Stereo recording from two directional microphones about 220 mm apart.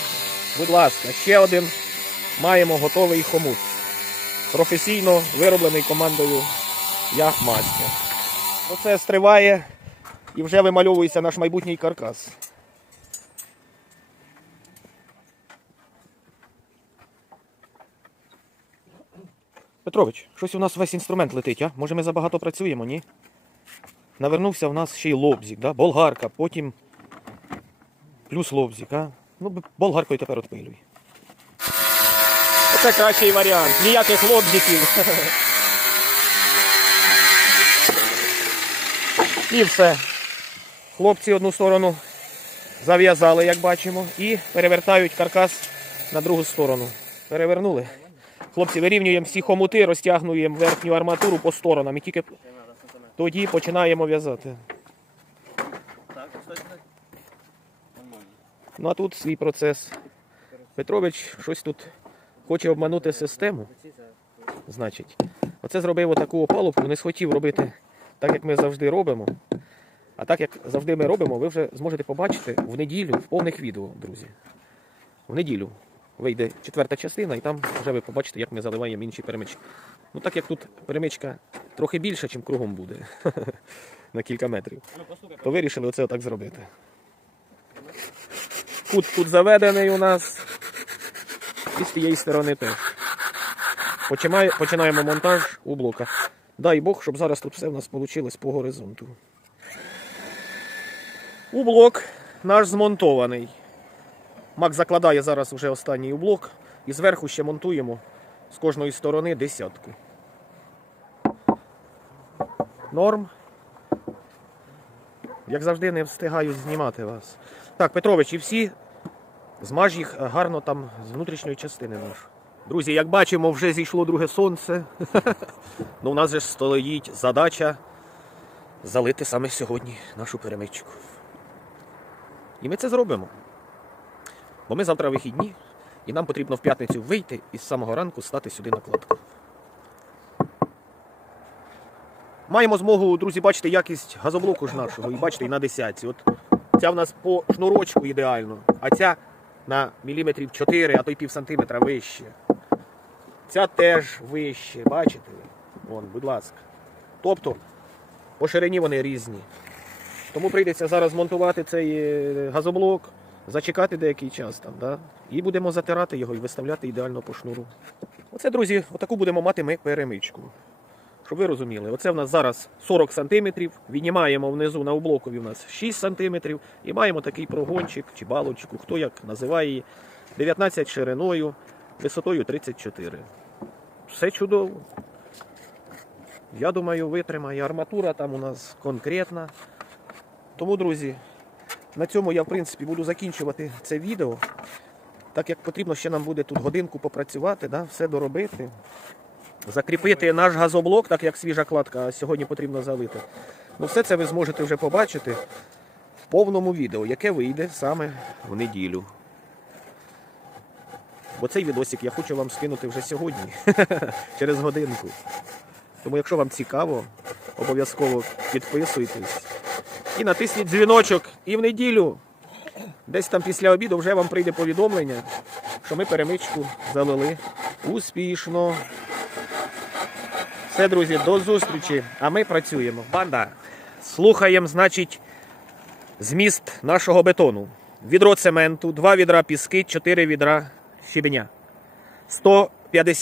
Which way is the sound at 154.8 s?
5° left (ahead or behind).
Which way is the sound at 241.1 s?
10° right (ahead or behind).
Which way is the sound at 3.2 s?
45° left (ahead or behind).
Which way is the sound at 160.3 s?
Centre (ahead or behind).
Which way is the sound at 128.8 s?
Centre (ahead or behind).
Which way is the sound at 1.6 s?
45° left (ahead or behind).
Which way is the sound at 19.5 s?
Centre (ahead or behind).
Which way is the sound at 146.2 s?
30° right (ahead or behind).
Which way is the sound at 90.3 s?
50° right (ahead or behind).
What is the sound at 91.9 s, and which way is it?
Rub, 15° right (ahead or behind).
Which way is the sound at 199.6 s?
5° right (ahead or behind).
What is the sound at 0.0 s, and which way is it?
Ratchet, 45° left (ahead or behind).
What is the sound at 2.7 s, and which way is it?
Speech, 40° left (ahead or behind).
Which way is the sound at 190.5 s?
Centre (ahead or behind).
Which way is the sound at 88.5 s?
35° right (ahead or behind).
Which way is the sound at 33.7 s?
5° right (ahead or behind).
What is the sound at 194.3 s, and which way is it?
Speech, 15° left (ahead or behind).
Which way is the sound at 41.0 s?
Centre (ahead or behind).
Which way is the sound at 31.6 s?
Centre (ahead or behind).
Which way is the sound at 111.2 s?
Centre (ahead or behind).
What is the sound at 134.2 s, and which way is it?
Speech, centre (ahead or behind).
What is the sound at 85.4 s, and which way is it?
Speech, centre (ahead or behind).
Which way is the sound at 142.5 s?
Centre (ahead or behind).